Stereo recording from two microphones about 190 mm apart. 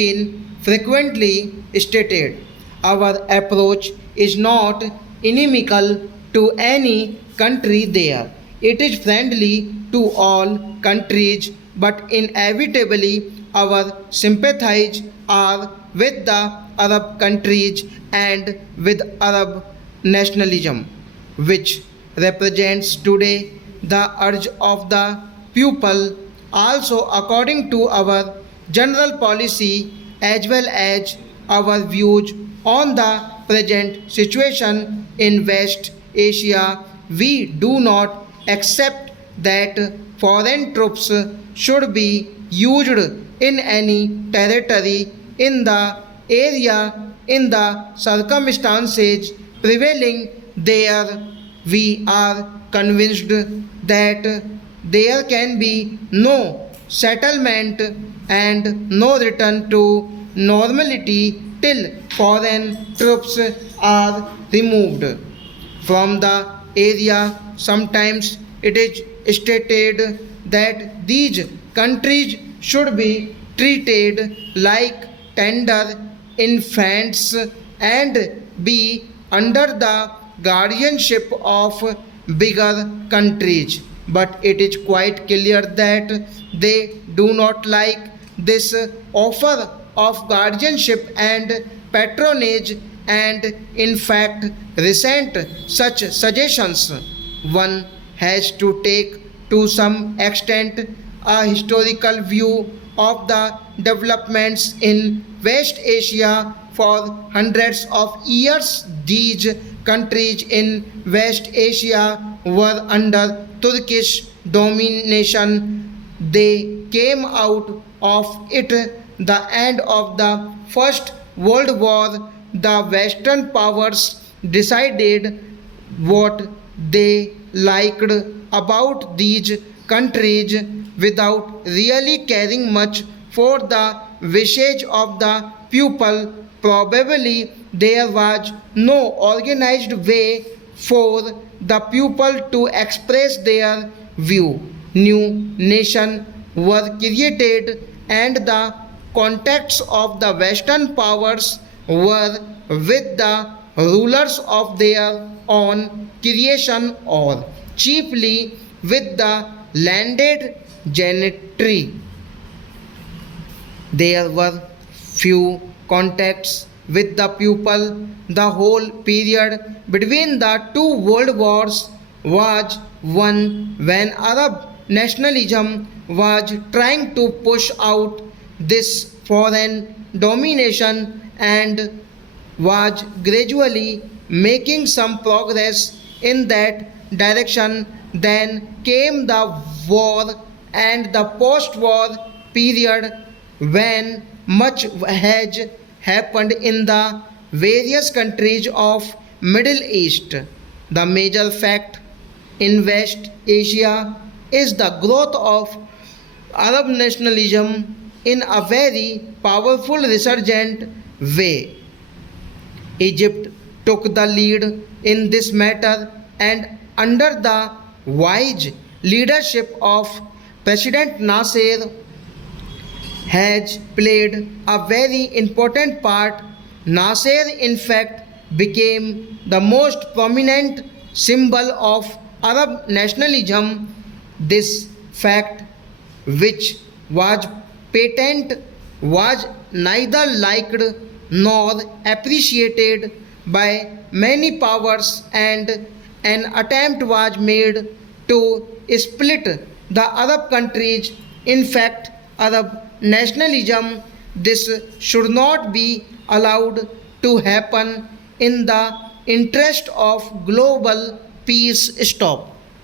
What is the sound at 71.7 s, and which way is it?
Speech, 45° right (ahead or behind).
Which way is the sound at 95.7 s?
45° right (ahead or behind).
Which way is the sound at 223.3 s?
55° right (ahead or behind).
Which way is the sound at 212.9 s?
50° right (ahead or behind).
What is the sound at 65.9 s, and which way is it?
Music, 45° right (ahead or behind).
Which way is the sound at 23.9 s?
45° right (ahead or behind).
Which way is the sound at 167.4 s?
50° right (ahead or behind).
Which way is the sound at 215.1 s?
50° right (ahead or behind).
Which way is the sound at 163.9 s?
50° right (ahead or behind).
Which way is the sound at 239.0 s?
55° right (ahead or behind).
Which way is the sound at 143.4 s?
50° right (ahead or behind).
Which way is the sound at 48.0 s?
40° right (ahead or behind).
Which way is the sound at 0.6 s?
40° right (ahead or behind).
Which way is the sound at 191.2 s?
50° right (ahead or behind).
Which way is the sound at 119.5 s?
50° right (ahead or behind).